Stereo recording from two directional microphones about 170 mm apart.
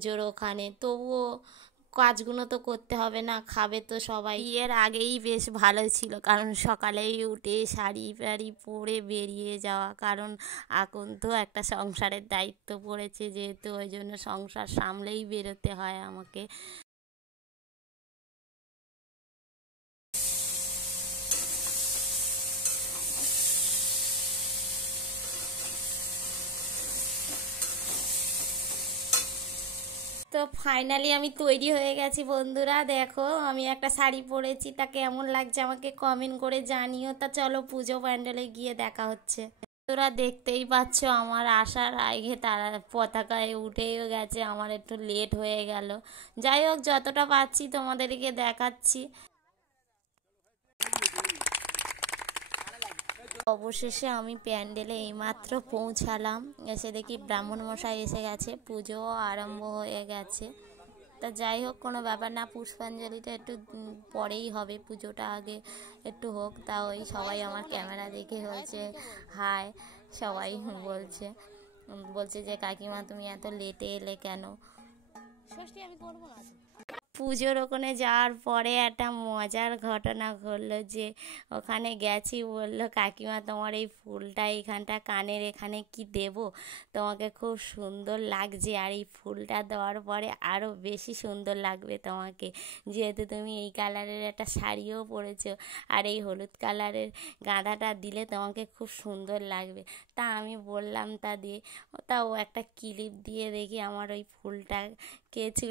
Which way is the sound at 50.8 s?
Centre (ahead or behind).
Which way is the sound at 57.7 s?
35° right (ahead or behind).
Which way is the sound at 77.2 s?
40° right (ahead or behind).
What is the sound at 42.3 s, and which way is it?
Speech, 30° right (ahead or behind).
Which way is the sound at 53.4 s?
45° right (ahead or behind).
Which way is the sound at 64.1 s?
30° right (ahead or behind).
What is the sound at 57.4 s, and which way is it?
A woman's voice, 20° right (ahead or behind).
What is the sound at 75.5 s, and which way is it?
Speech, 35° left (ahead or behind).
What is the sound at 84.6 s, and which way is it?
A woman's voice, 35° right (ahead or behind).